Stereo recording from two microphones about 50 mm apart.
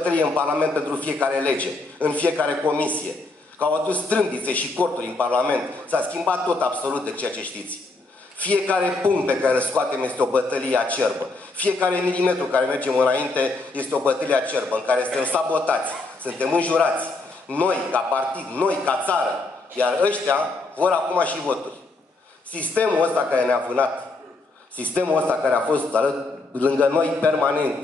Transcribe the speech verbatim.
în Parlament pentru fiecare lege, în fiecare comisie. Că au adus trândițe și corturi în Parlament. S-a schimbat tot absolut de ceea ce știți. Fiecare punct pe care îl scoatem este o bătălie acerbă. Fiecare milimetru care mergem înainte este o bătălie acerbă, în care suntem sabotați, suntem înjurați. Noi, ca partid, noi, ca țară. Iar ăștia vor acum și voturi. Sistemul ăsta care ne-a vânat, sistemul ăsta care a fost lângă noi permanent,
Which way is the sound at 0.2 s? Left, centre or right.
Right.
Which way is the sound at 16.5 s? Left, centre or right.
Left.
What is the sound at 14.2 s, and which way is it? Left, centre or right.
A man's voice, left.